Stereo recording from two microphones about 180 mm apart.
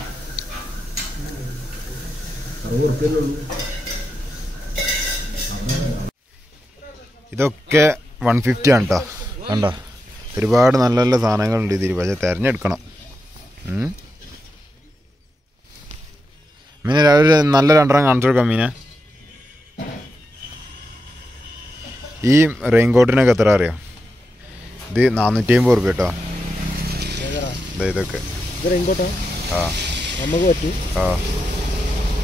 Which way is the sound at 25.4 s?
5° right (ahead or behind).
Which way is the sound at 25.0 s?
5° left (ahead or behind).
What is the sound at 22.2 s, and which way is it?
Speech, 15° right (ahead or behind).